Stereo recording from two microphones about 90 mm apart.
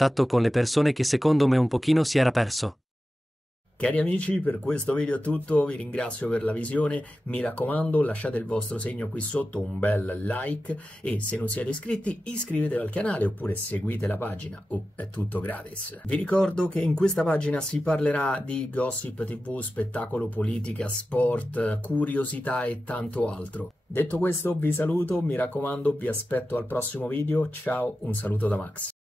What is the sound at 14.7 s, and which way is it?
Speech, 20° left (ahead or behind).